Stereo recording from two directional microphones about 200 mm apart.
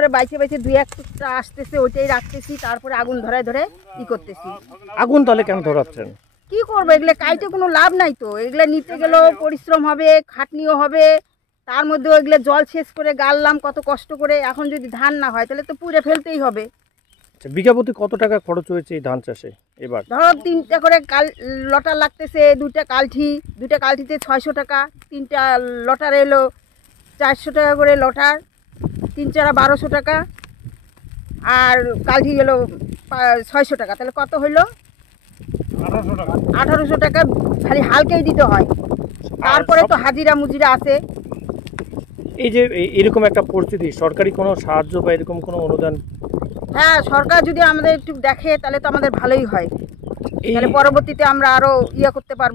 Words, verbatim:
বাইছে বাইছে দুই একটা আসতেছে, ওইটাই রাখতেছি, তারপরে আগুন ধরায় ধরে ই করতেছি। আগুন তাহলে কেন ধরাচ্ছেন? কি করবো, এগুলো কাইটে কোনো লাভ নাই তো, এগুলো নিতে গেলেও পরিশ্রম হবে, খাটনিও হবে, তার মধ্যে ওইগুলো জল শেষ করে গাললাম কত কষ্ট করে, এখন যদি ধান না হয় তাহলে তো পুড়ে ফেলতেই হবে। বিঘা প্রতি কত টাকা খরচ হয়েছে এই ধান চাষে এবার? ধরো তিনটা করে কাল লটার লাগতেছে, দুইটা কালঠি, দুইটা কালঠিতে ছয়শো টাকা, তিনটা লটার এলো চারশো টাকা করে লটার, তিন চারা বারোশো টাকা, আর কালঠি গেলো ছয়শো টাকা, তাহলে কত হইলো? আঠারোশো টাকা। আঠারোশো টাকা খালি হালকেই দিতে হয়, তারপরে তো হাজিরা মুজিরা আছে। এই যে এরকম একটা পরিস্থিতি, সরকারি কোনো সাহায্য বা এরকম কোনো অনুদান? হ্যাঁ, সরকার যদি আমাদের একটু দেখে তাহলে তো আমাদের ভালোই হয়, তাহলে পরবর্তীতে আমরা আরো ইয়ে করতে পারবো।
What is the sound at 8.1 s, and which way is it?
Speech, 25° left (ahead or behind).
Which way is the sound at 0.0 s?
25° left (ahead or behind).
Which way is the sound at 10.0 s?
10° left (ahead or behind).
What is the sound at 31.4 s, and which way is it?
Speech, 25° left (ahead or behind).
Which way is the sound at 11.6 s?
10° left (ahead or behind).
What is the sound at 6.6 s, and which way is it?
Speech, 20° left (ahead or behind).